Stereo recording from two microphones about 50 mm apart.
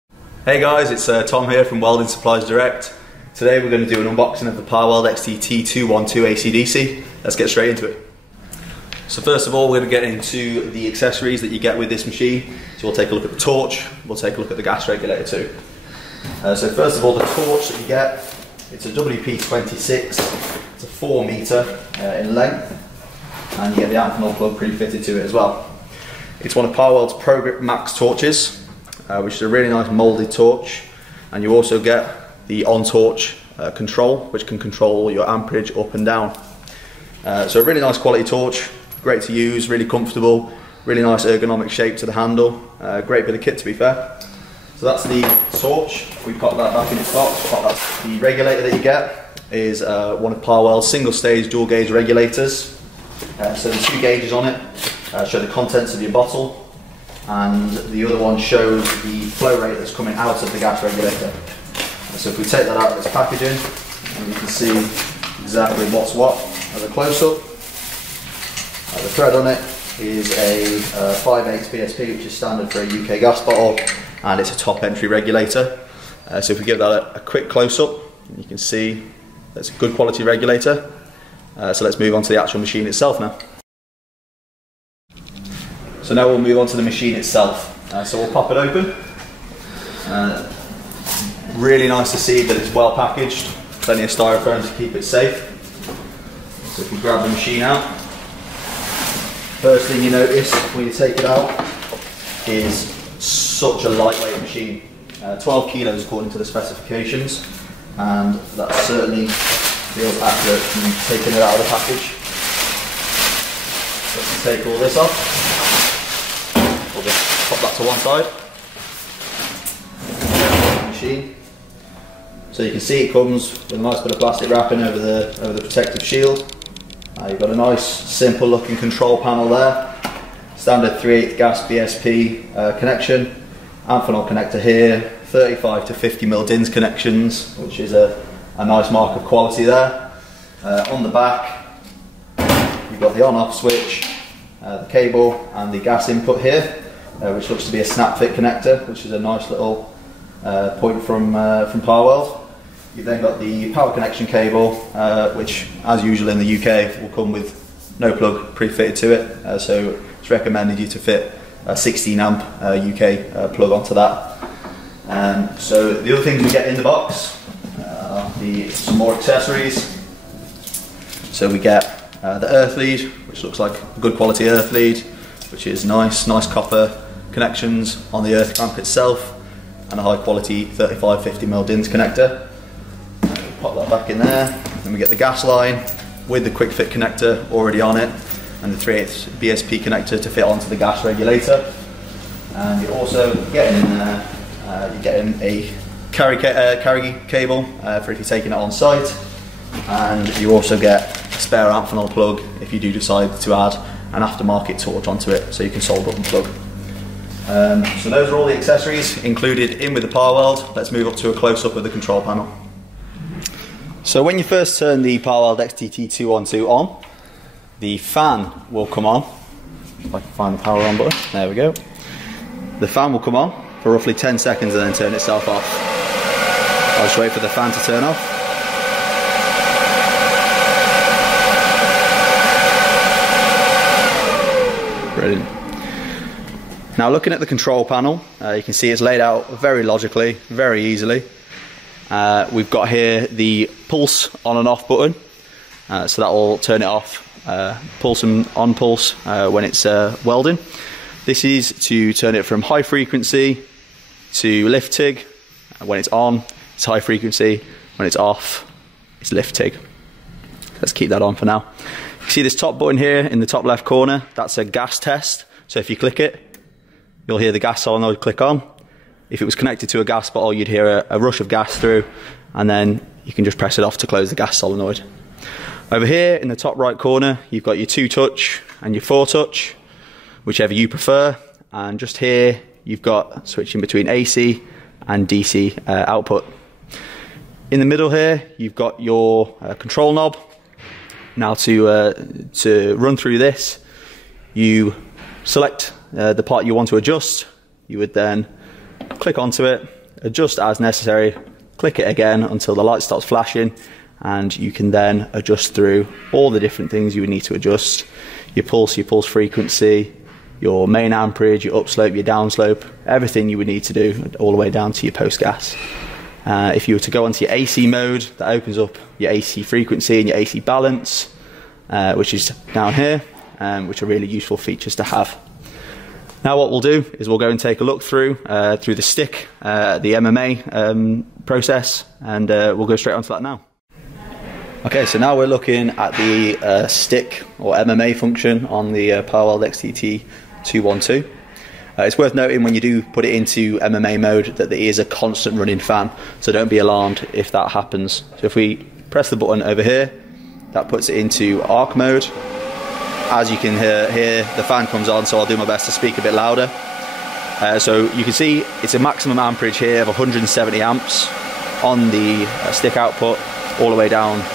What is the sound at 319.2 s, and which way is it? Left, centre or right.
Speech, right.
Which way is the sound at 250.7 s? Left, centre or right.
Centre.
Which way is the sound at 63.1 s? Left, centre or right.
Centre.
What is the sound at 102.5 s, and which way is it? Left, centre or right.
Speech, centre.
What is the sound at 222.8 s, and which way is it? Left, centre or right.
Speech, right.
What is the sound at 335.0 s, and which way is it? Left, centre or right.
Speech, centre.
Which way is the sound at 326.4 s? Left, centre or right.
Right.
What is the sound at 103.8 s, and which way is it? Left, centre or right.
Speech, centre.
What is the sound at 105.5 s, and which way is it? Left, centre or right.
Speech, centre.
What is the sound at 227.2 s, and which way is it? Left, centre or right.
Speech, centre.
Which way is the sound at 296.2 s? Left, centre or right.
Right.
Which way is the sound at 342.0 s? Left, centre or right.
Centre.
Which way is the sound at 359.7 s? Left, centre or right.
Centre.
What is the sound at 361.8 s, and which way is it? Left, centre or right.
Speech, centre.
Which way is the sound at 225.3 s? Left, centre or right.
Centre.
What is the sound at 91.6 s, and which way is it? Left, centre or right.
Speech, centre.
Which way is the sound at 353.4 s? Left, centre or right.
Centre.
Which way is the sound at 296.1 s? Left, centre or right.
Right.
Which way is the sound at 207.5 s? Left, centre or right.
Centre.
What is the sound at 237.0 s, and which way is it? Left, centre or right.
Speech, centre.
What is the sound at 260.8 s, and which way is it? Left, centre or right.
Speech, centre.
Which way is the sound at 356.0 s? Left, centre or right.
Centre.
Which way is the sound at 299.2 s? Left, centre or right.
Right.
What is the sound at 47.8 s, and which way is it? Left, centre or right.
Speech, centre.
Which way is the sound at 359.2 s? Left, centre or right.
Centre.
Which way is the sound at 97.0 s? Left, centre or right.
Centre.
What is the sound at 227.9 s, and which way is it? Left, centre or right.
Vehicle, centre.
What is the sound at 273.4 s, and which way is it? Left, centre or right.
Speech, right.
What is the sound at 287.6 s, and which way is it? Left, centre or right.
Speech, right.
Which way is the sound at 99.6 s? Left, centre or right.
Centre.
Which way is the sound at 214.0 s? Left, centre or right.
Centre.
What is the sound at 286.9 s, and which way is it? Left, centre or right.
Thump, right.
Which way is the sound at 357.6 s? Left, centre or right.
Centre.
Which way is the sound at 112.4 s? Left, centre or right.
Centre.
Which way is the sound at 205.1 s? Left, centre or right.
Centre.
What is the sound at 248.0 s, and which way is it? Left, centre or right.
Speech, right.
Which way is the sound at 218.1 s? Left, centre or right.
Centre.